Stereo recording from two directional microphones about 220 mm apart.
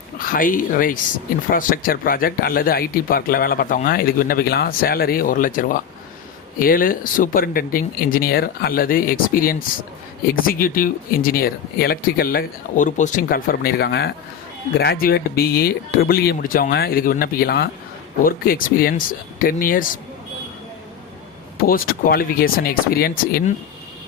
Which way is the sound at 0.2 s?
40° left (ahead or behind).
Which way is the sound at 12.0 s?
45° left (ahead or behind).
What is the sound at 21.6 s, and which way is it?
Speech, 40° left (ahead or behind).